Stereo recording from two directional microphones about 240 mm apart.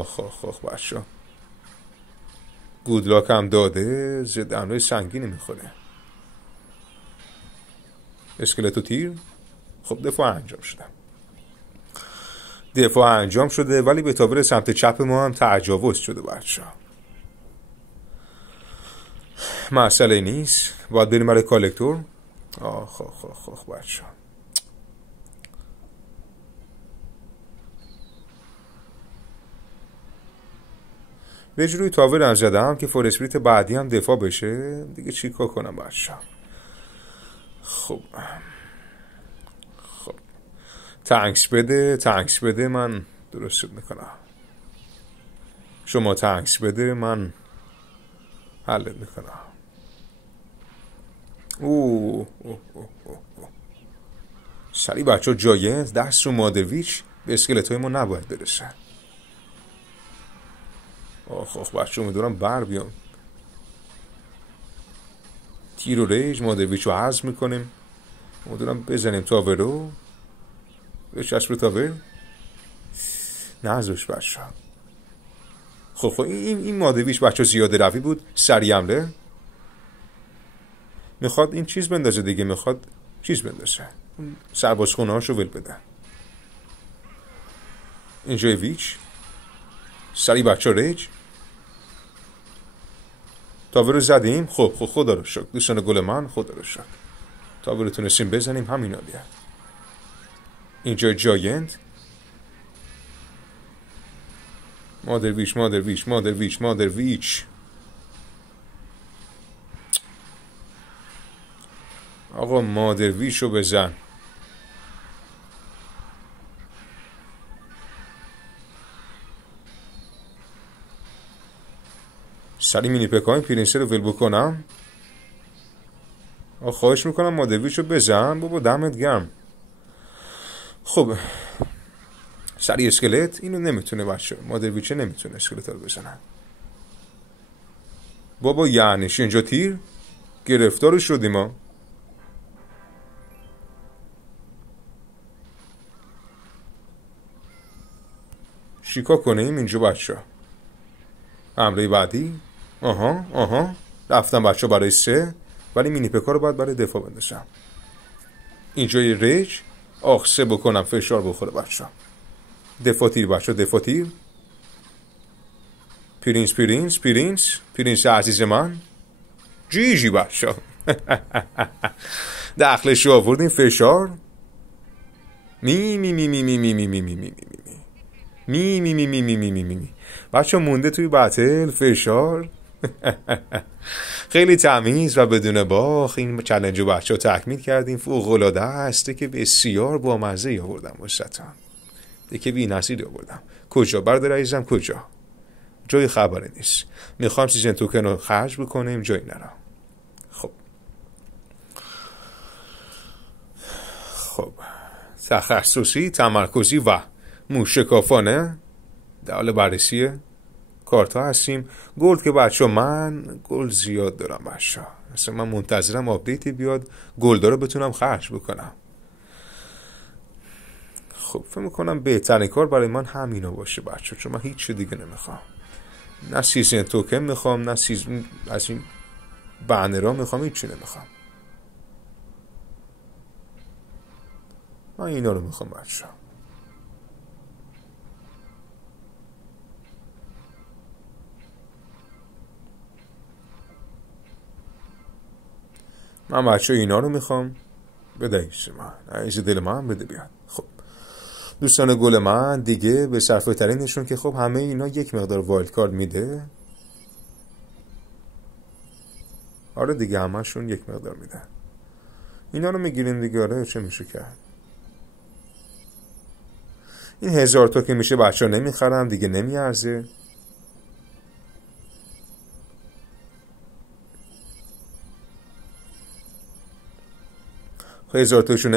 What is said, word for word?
آخ آخ آخ بچه گودلاک هم داده، زیر دمنای سنگینی میخوره. اسکلت و تیر. خب دفاع انجام شده دفاع انجام شده ولی به تاور سمت چپ ما هم تجاوز شده بچه ها. مسئله نیست، باید بریم برای کالکتور. آخ آخ آخ آخ بچه ها به جروی تاور هم زدم که فور اسپریت بعدی هم دفاع بشه دیگه. چی کار کنم بچه ها؟ خب خب تانکس بده تانکس بده من درست میکنم. شما تانکس بده من حلت میکنم. اوه اوه اوه اوه سریع بچه ها جاینت دست رو مادرویچ به اسکلت های ما نباید برسه. آخ آخ بچه امیدوارم بر بیام. تیر و ریج مادرویچ رو حذف میکنیم. امیدوارم بزنیم تاور رو بچسب رو تاور. نذاش بچه ها. خب خب این این مادرویچ بچه ها زیاده روی بود. سریع حمله میخواد این چیز بندازه دیگه. میخواد چیز بندازه سرباز خونه هاشو ول بده. اینجای ویچ سریع بچه ها ریج تاور رو زدیم. خب خب خدا رو شکر دوستان گل من، خدا رو شکر تاور رو تونستیم بزنیم. همین عالیه. اینجا جاینت مادرویچ مادرویچ مادرویچ مادرویچ آقا مادرویچ رو بزن. سری مینی پکاین پرینسه رو ول بکنم. آقا خواهش میکنم مادرویچ رو بزن بابا دمت گرم. خب سری اسکلت اینو نمیتونه بچه مادرویچ نمیتونه اسکلت رو بزنن بابا. یعنیش اینجا تیر گرفتار شدیم ما. شیکا کنیم اینجا بچه. حمله بعدی. آها آها رفتم بچه برای سه ولی مینی پکا رو باید برای دفاع بندازم. اینجا یه ریج. آخ سه بکنم فشار بخوره بچه. دفاع تیر بچه دفاع تیر. پرینس پرینس پرینس پرینس عزیز من. جی جی بچه دخلش رو آوردیم فشار. می می می می می می می می می می می می می می می می می می بچه مونده توی بتل فشار. خیلی تمیز و بدون باخ این چالش رو بچه ها تکمیل کردیم. فوق العاده است که بسیار با مزه آوردم واسهتون. دیگه بی نصیری آوردم. کجا برادر عزیزم کجا؟ جای خبری نیست. میخوام سیزن توکن رو خرج بکنیم جایی نرم. خب خب تخصصی تمرکزی و موشکافانه در حال بررسی کارت ها هستیم. گلد که بچه من گلد زیاد دارم بچه. اصلا من منتظرم آپدیتی بیاد گلد رو بتونم خرج بکنم. خب فکر میکنم بهترین کار برای من همینا باشه بچه، چون من هیچ دیگه نمیخوام. نه سیزن توکن میخوام نه سیزن از این بنرها میخوام، هیچی نمیخوام. من اینا رو میخوام بچه. من بچه اینا رو میخوام. بده ایسی من ایز دل من بده بیاد. خب دوستان گل من دیگه به صرفه ترینشون که خب همه اینا یک مقدار وایلد کارت میده. آره دیگه همهشون یک مقدار میده. اینا رو میگیریم دیگه. آره چه میشه کرد. این هزار تا که میشه بچه ها نمیخرم دیگه، نمیارزه. هزار تاشون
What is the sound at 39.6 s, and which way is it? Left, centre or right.
Dog, centre.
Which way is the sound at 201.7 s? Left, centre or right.
Centre.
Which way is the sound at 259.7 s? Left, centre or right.
Centre.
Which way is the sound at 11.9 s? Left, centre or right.
Centre.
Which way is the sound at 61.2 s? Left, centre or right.
Centre.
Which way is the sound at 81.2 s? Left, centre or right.
Centre.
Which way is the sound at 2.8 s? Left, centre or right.
Centre.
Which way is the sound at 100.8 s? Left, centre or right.
Centre.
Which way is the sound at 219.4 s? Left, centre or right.
Centre.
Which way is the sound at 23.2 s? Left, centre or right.
Centre.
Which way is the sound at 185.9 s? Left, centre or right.
Centre.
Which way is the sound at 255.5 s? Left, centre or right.
Centre.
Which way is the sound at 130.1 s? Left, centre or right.
Centre.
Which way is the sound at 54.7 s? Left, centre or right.
Centre.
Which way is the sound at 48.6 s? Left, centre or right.
Centre.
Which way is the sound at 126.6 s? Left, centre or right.
Centre.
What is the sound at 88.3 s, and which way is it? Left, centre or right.
Speech, centre.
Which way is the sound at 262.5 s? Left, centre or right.
Centre.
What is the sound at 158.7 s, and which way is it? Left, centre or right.
Speech, centre.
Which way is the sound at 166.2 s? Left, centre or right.
Centre.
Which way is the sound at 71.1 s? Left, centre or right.
Centre.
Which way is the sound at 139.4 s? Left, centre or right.
Centre.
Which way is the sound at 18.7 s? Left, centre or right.
Centre.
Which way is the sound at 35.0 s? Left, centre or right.
Centre.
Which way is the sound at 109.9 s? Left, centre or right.
Centre.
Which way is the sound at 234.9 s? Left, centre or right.
Centre.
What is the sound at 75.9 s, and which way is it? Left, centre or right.
Speech, centre.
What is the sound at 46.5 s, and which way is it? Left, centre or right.
Speech, centre.